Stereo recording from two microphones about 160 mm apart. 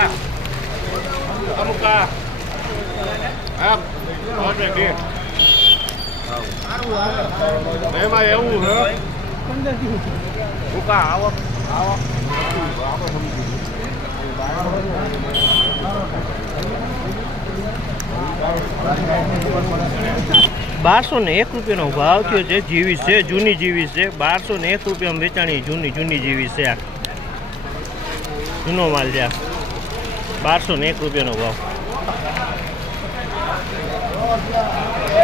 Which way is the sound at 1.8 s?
45° right (ahead or behind).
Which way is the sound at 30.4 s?
10° right (ahead or behind).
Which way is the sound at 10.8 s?
15° left (ahead or behind).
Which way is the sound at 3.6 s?
50° right (ahead or behind).